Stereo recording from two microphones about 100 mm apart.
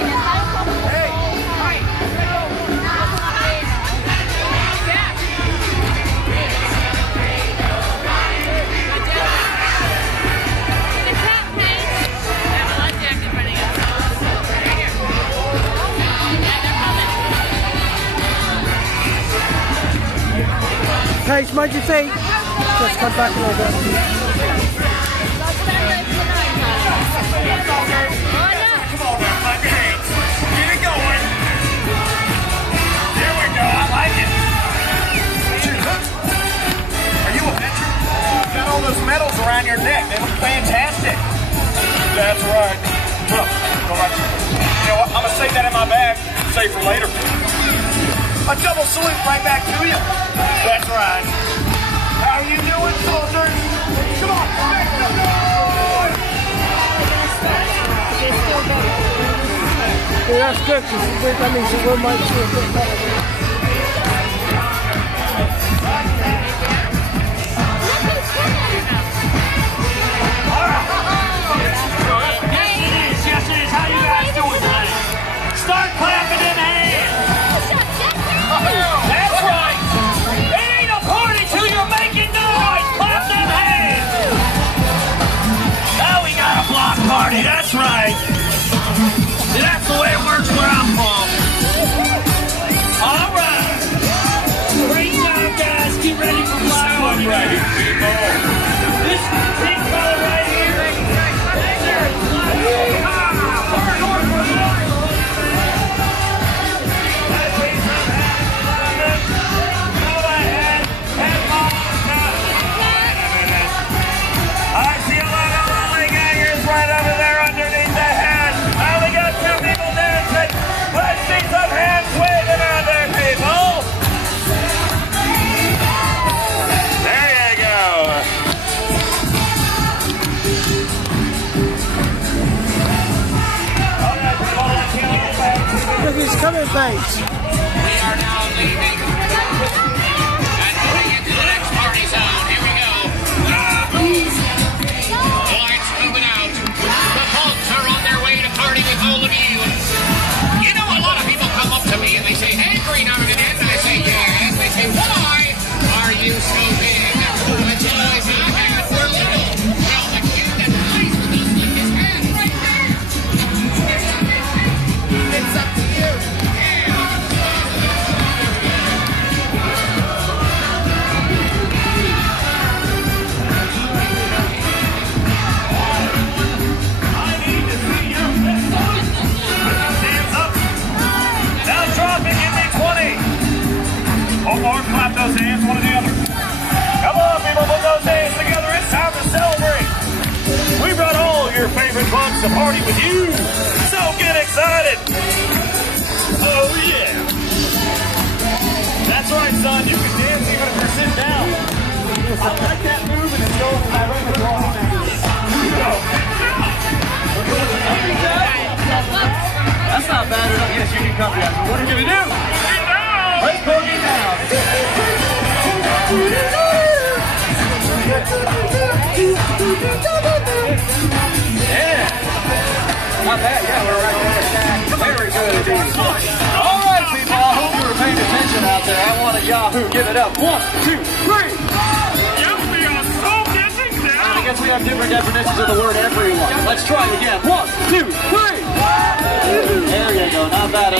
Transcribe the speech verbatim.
Paige, mind your feet. Let's come back a little bit. Come on now, clap your hands. Get it going. There we go, I like it. Are you a veteran? You got all those medals around your neck. They look fantastic. That's right. Look, go right there. You know what? I'm going to save that in my bag. Save for later. A double salute right back to you. That's right. How you doing, soldiers? Come on, make some noise! Yeah, that's good, because that means it will make sure it's a bit better. Yes, it is. How you guys doing today? Start clapping them hands. That's right. It ain't a party till you're making noise. Clap them hands. Now we got a block party. That's right. See, that's the way it works where I'm from. All right. Great job, guys. Get ready for fly on ready. This big fella right here. He's coming, Paige. We are now leaving and moving into the next party zone. Here we go. The lights moving out. The folks are on their way to party with all of you. You know, a lot of people come up to me and they say, "Hey, Green Argon," and I say, "Yes." They say, "Why are you so big?" The toys I had were little. Well, the kid that plays with us with his hand right there. It's up to you. One more, clap those hands, one or the other. Come on, people, put those hands together. It's time to celebrate. We brought all your favorite bugs to party with you. So get excited. Oh, yeah. That's right, son. You can dance even if you're sitting down. I like that move, and it's going to my right wrong. You go. That's not bad enough. Yes, you can copy that. What are you going to do? Let's boogie down. Yeah. Not bad. Yeah, we're right there. Very good. All right, people. I hope you were paying attention out there. I want a Yahoo. Give it up. One, two, three. Yes, we are so getting down. I guess we have different definitions of the word everyone. Let's try it again. One, two, three. There you go. Not bad.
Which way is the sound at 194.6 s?
Centre (ahead or behind).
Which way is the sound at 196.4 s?
45° left (ahead or behind).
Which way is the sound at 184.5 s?
10° right (ahead or behind).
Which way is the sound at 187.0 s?
Centre (ahead or behind).